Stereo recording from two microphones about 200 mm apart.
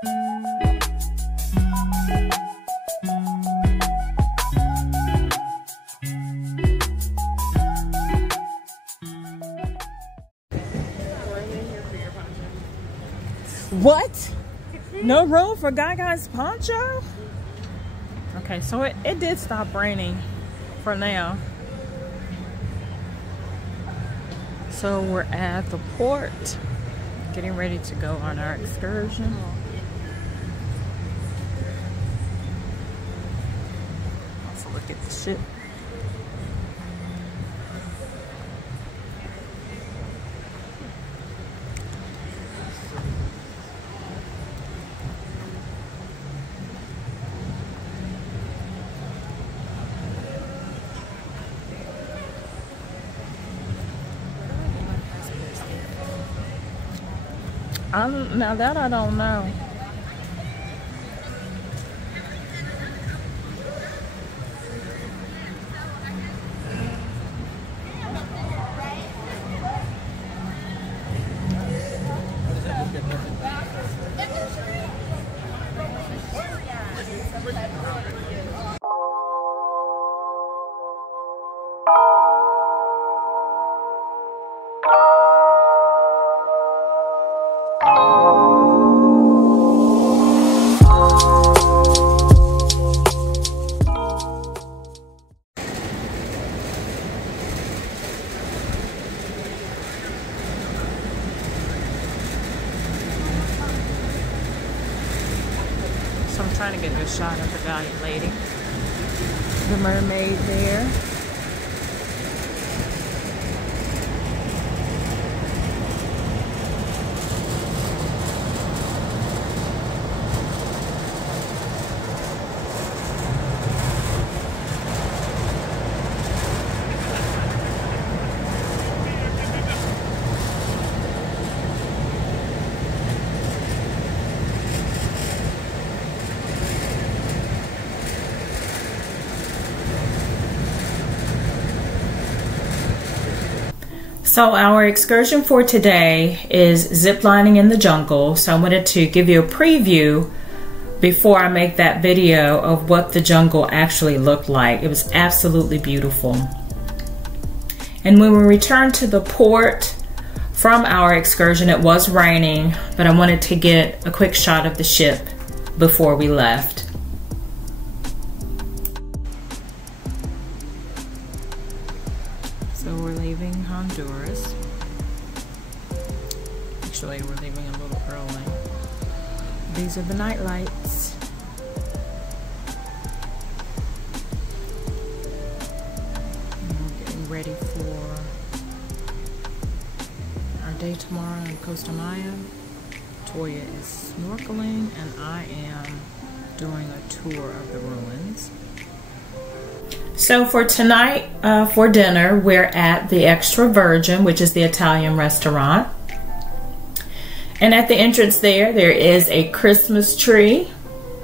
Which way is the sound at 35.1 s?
15° left (ahead or behind).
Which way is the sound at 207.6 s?
Centre (ahead or behind).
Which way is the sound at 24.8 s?
Centre (ahead or behind).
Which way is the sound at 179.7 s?
Centre (ahead or behind).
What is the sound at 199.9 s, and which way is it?
Speech, centre (ahead or behind).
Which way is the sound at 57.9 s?
20° left (ahead or behind).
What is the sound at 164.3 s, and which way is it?
Speech, centre (ahead or behind).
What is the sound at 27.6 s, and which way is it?
Speech, 5° left (ahead or behind).